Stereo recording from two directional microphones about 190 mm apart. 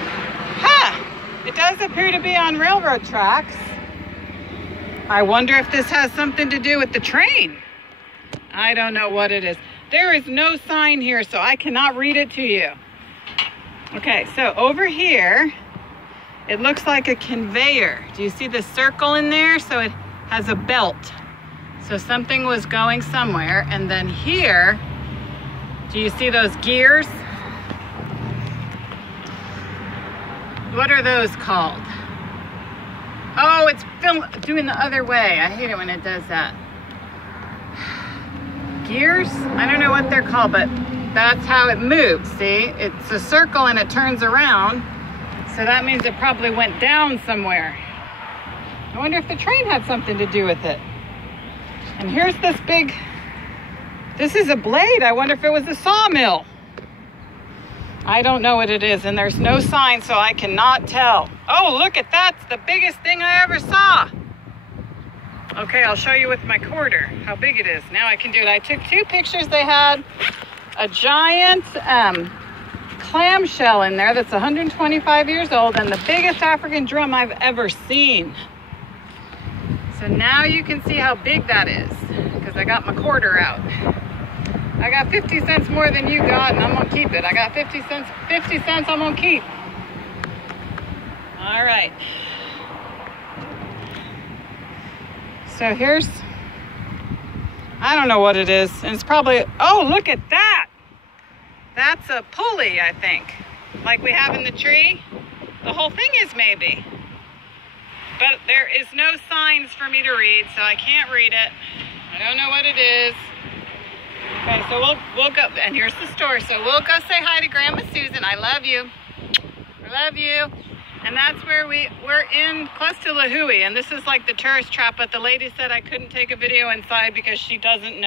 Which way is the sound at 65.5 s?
10° right (ahead or behind).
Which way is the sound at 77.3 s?
20° right (ahead or behind).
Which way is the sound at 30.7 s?
5° left (ahead or behind).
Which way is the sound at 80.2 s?
10° right (ahead or behind).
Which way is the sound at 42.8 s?
5° right (ahead or behind).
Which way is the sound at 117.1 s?
Centre (ahead or behind).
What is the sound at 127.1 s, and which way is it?
Speech, 70° right (ahead or behind).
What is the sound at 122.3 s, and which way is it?
Speech, 5° right (ahead or behind).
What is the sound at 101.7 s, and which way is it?
Speech, centre (ahead or behind).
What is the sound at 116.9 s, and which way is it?
Speech, 15° right (ahead or behind).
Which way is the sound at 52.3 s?
10° right (ahead or behind).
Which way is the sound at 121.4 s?
15° left (ahead or behind).